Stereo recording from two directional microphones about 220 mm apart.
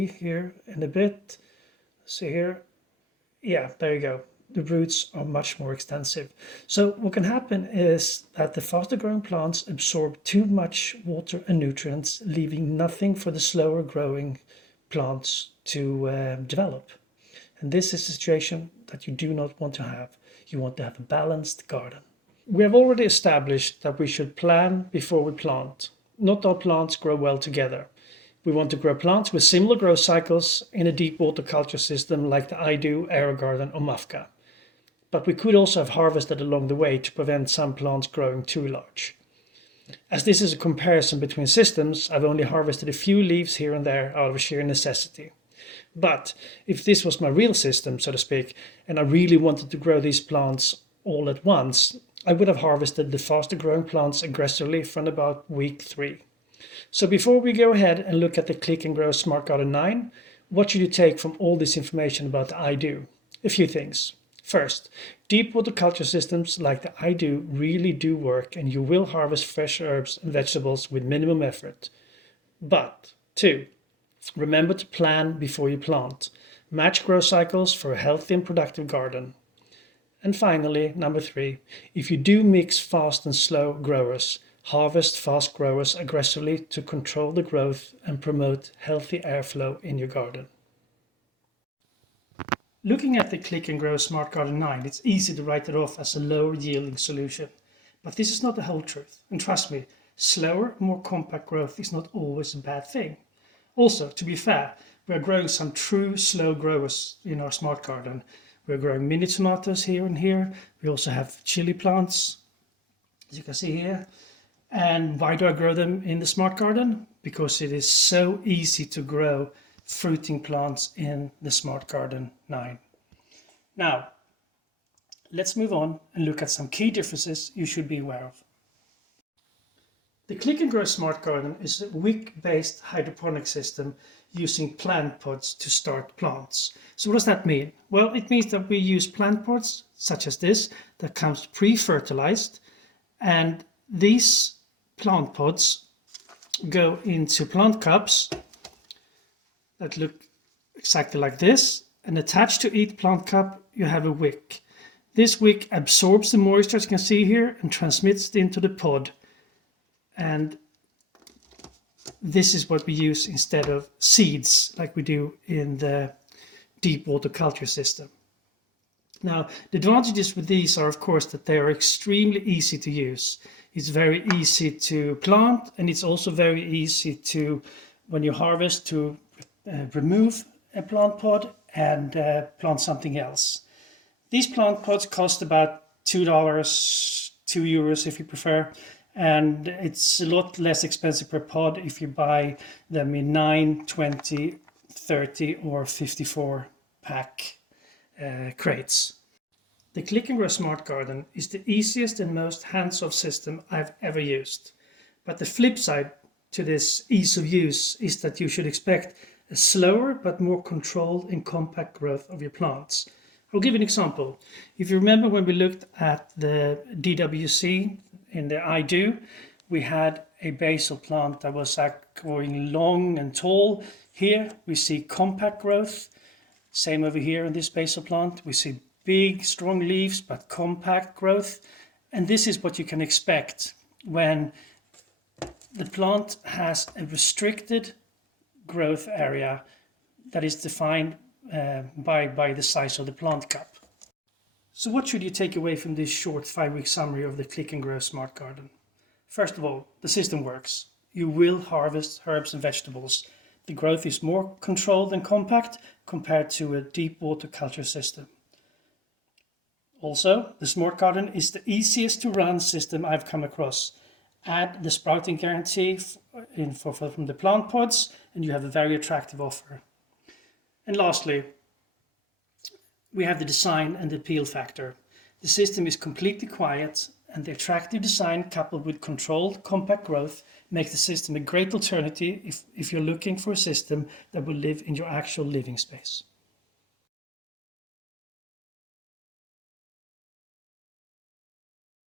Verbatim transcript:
here in a bit. So here, yeah, there you go. The roots are much more extensive. So what can happen is that the faster growing plants absorb too much water and nutrients, leaving nothing for the slower growing plants to uh, develop. And this is a situation that you do not want to have. You want to have a balanced garden. We have already established that we should plan before we plant. Not all plants grow well together. We want to grow plants with similar growth cycles in a deep water culture system like the I D O, AeroGarden or Mafka. But we could also have harvested along the way to prevent some plants growing too large. As this is a comparison between systems, I've only harvested a few leaves here and there out of sheer necessity. But if this was my real system, so to speak, and I really wanted to grow these plants all at once, I would have harvested the faster growing plants aggressively from about week three. So before we go ahead and look at the Click and Grow Smart Garden nine, what should you take from all this information about the I D O? A few things. First, deep water culture systems like the I D O really do work, and you will harvest fresh herbs and vegetables with minimum effort. But, two, remember to plan before you plant. Match growth cycles for a healthy and productive garden. And finally, number three, if you do mix fast and slow growers, harvest fast growers aggressively to control the growth and promote healthy airflow in your garden. Looking at the Click and Grow Smart Garden nine, it's easy to write it off as a lower yielding solution. But this is not the whole truth. And trust me, slower, more compact growth is not always a bad thing. Also, to be fair, we are growing some true slow growers in our smart garden. We're growing mini tomatoes here and here. We also have chili plants, as you can see here. And why do I grow them in the smart garden? Because it is so easy to grow fruiting plants in the Smart Garden nine. Now, let's move on and look at some key differences you should be aware of. The Click and Grow Smart Garden is a wick-based hydroponic system using plant pods to start plants. So what does that mean? Well, it means that we use plant pods such as this that comes pre-fertilized, and these plant pods go into plant cups that look exactly like this, and attached to each plant cup you have a wick. This wick absorbs the moisture, as you can see here, and transmits it into the pod. And this is what we use instead of seeds like we do in the deep water culture system. Now, the advantages with these are, of course, that they are extremely easy to use. It's very easy to plant, and it's also very easy to, when you harvest, to uh, remove a plant pod and uh, plant something else. These plant pods cost about two dollars, two euros if you prefer. And it's a lot less expensive per pod if you buy them in nine, twenty, thirty or fifty-four pack uh, crates. The Click and Grow Smart Garden is the easiest and most hands-off system I've ever used. But the flip side to this ease of use is that you should expect a slower but more controlled and compact growth of your plants. I'll give you an example. If you remember when we looked at the D W C in the I D O, we had a basil plant that was growing long and tall. Here we see compact growth. Same over here in this basil plant. We see big, strong leaves, but compact growth. And this is what you can expect when the plant has a restricted growth area that is defined uh, by, by the size of the plant cup. So what should you take away from this short five-week summary of the Click and Grow Smart Garden? First of all, the system works. You will harvest herbs and vegetables. The growth is more controlled and compact compared to a deep water culture system. Also, the Smart Garden is the easiest to run system I've come across. Add the sprouting guarantee in for, for, from the plant pods and you have a very attractive offer. And lastly, we have the design and the appeal factor. The system is completely quiet, and the attractive design coupled with controlled, compact growth makes the system a great alternative if, if you're looking for a system that will live in your actual living space.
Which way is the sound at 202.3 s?
55° left (ahead or behind).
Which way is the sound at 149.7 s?
50° left (ahead or behind).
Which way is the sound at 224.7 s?
45° left (ahead or behind).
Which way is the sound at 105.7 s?
50° left (ahead or behind).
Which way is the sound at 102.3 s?
50° left (ahead or behind).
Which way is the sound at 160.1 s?
50° left (ahead or behind).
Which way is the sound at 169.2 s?
55° left (ahead or behind).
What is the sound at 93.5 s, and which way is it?
Speech, 50° left (ahead or behind).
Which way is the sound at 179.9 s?
45° left (ahead or behind).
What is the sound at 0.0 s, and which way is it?
Speech, 50° left (ahead or behind).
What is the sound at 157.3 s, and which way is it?
Speech, 50° left (ahead or behind).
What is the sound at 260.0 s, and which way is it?
Speech, 30° left (ahead or behind).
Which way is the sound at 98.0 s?
50° left (ahead or behind).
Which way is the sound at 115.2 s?
45° left (ahead or behind).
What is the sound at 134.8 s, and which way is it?
Speech, 55° left (ahead or behind).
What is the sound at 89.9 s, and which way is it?
Speech, 50° left (ahead or behind).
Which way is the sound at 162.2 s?
55° left (ahead or behind).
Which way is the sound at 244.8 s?
35° left (ahead or behind).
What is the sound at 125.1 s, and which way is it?
Speech, 40° left (ahead or behind).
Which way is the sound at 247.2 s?
40° left (ahead or behind).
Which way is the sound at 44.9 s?
50° left (ahead or behind).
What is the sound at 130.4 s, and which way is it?
Speech, 55° left (ahead or behind).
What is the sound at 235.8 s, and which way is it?
Speech, 45° left (ahead or behind).